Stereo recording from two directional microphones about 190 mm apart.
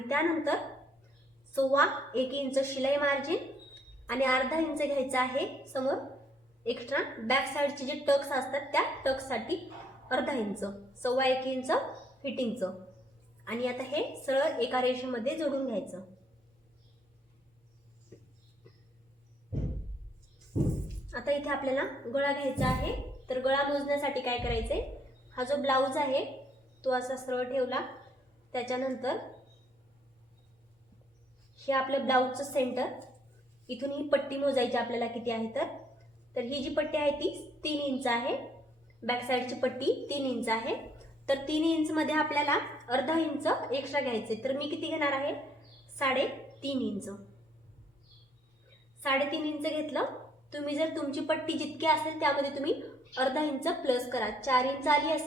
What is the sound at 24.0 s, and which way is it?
A woman's voice, 15° left (ahead or behind).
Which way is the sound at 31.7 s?
15° left (ahead or behind).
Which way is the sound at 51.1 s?
10° left (ahead or behind).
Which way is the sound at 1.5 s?
10° left (ahead or behind).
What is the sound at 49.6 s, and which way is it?
A woman's voice, 10° left (ahead or behind).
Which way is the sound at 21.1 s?
15° left (ahead or behind).